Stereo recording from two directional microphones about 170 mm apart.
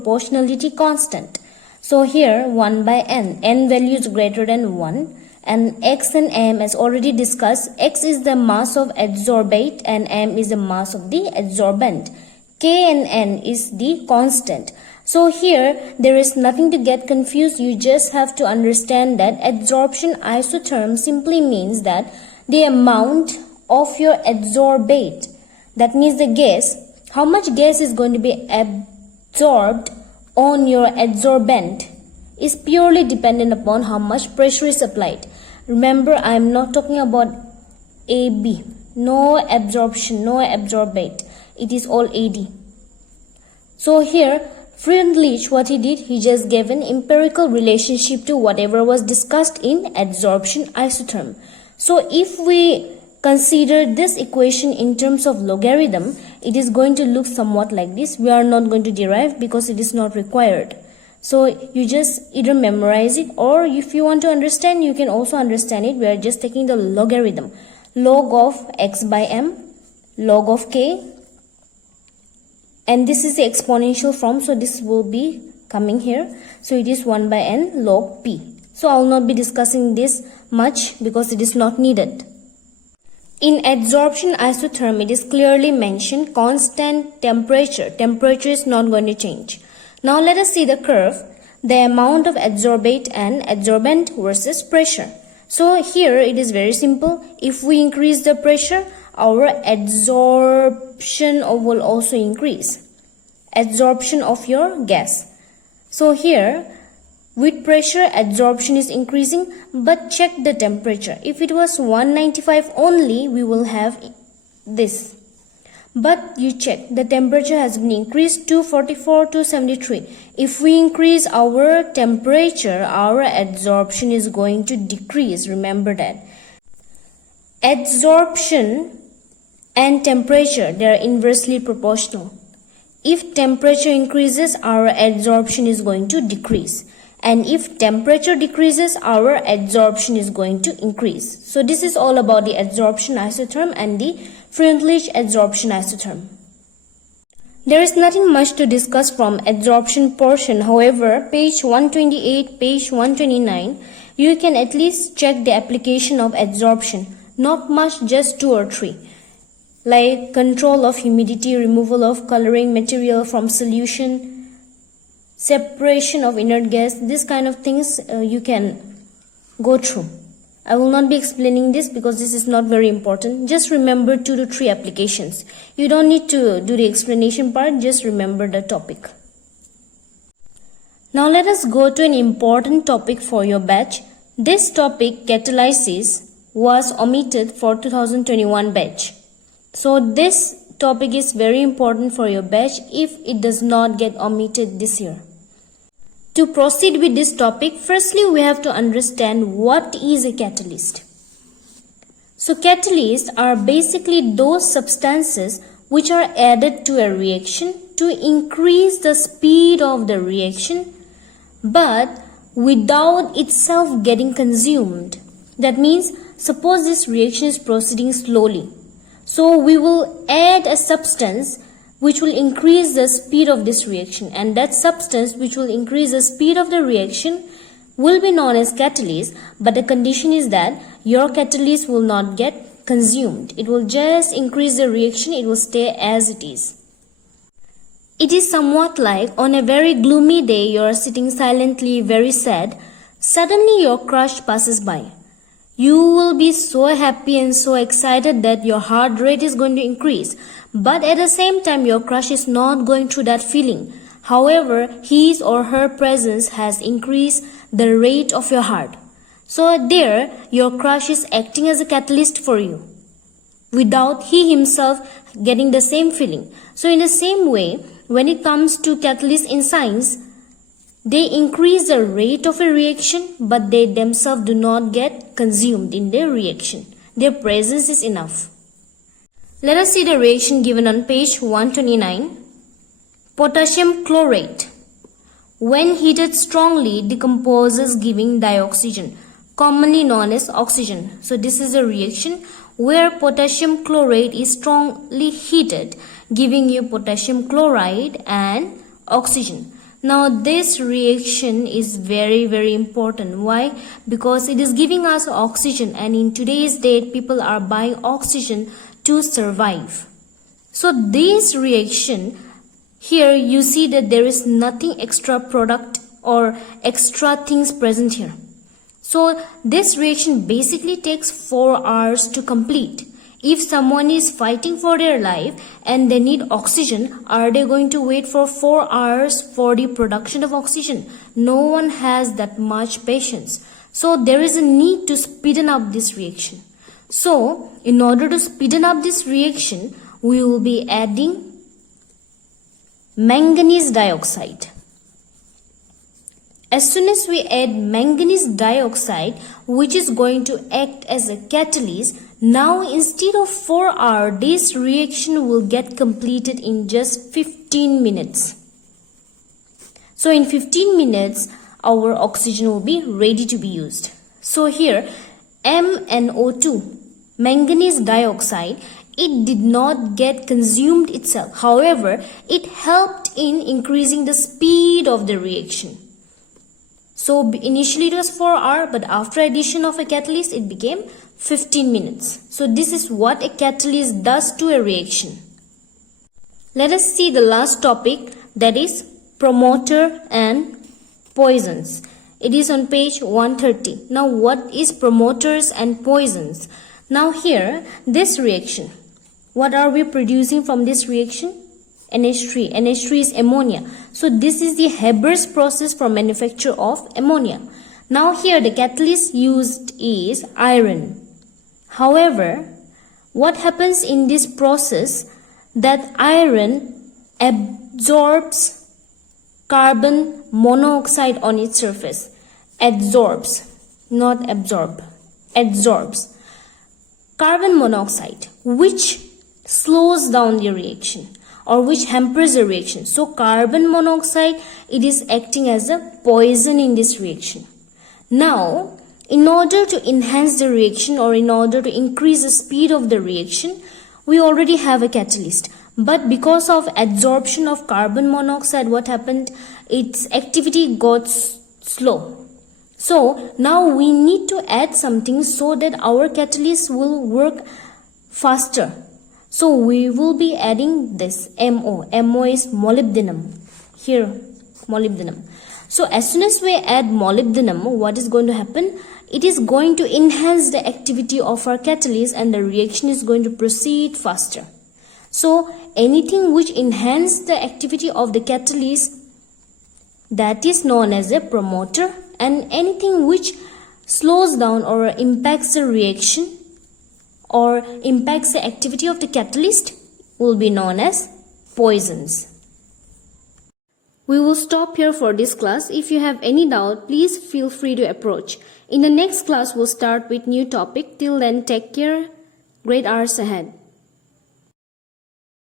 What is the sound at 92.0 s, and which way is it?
A woman's voice, 40° left (ahead or behind).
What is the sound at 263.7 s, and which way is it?
A woman's voice, 40° left (ahead or behind).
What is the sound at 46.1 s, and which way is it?
A woman's voice, 30° left (ahead or behind).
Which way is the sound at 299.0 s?
50° left (ahead or behind).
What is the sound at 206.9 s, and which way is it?
A woman's voice, 35° left (ahead or behind).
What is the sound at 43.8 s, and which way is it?
A woman's voice, 35° left (ahead or behind).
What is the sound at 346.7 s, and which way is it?
A woman's voice, 40° left (ahead or behind).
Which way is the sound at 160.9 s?
40° left (ahead or behind).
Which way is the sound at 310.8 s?
50° left (ahead or behind).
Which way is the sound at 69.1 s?
40° left (ahead or behind).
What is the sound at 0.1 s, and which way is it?
A woman's voice, 40° left (ahead or behind).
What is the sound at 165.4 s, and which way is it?
A woman's voice, 40° left (ahead or behind).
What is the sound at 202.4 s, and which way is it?
A woman's voice, 35° left (ahead or behind).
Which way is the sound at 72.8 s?
40° left (ahead or behind).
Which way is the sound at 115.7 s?
45° left (ahead or behind).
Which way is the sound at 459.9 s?
35° left (ahead or behind).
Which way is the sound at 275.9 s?
45° left (ahead or behind).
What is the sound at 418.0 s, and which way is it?
A woman's voice, 35° left (ahead or behind).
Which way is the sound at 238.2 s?
45° left (ahead or behind).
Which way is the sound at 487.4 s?
35° left (ahead or behind).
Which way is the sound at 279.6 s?
50° left (ahead or behind).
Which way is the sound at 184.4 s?
40° left (ahead or behind).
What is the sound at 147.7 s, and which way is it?
A woman's voice, 45° left (ahead or behind).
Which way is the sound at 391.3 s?
40° left (ahead or behind).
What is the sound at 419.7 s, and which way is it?
A woman's voice, 40° left (ahead or behind).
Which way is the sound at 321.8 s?
45° left (ahead or behind).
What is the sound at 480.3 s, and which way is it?
A woman's voice, 40° left (ahead or behind).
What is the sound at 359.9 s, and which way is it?
A woman's voice, 40° left (ahead or behind).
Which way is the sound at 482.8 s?
40° left (ahead or behind).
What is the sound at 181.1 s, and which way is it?
A woman's voice, 40° left (ahead or behind).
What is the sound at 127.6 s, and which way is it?
A woman's voice, 50° left (ahead or behind).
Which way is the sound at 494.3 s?
50° left (ahead or behind).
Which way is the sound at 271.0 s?
40° left (ahead or behind).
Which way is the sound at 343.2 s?
40° left (ahead or behind).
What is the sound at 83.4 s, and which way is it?
A woman's voice, 45° left (ahead or behind).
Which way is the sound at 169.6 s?
40° left (ahead or behind).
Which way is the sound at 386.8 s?
40° left (ahead or behind).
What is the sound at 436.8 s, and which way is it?
A woman's voice, 35° left (ahead or behind).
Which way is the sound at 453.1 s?
40° left (ahead or behind).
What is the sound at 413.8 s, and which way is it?
A woman's voice, 40° left (ahead or behind).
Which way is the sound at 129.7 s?
45° left (ahead or behind).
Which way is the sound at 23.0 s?
25° left (ahead or behind).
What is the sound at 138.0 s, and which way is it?
A woman's voice, 45° left (ahead or behind).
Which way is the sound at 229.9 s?
35° left (ahead or behind).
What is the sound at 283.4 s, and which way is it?
A woman's voice, 50° left (ahead or behind).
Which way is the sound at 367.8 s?
45° left (ahead or behind).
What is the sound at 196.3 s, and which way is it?
A woman's voice, 35° left (ahead or behind).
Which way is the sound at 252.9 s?
40° left (ahead or behind).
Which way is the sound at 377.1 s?
40° left (ahead or behind).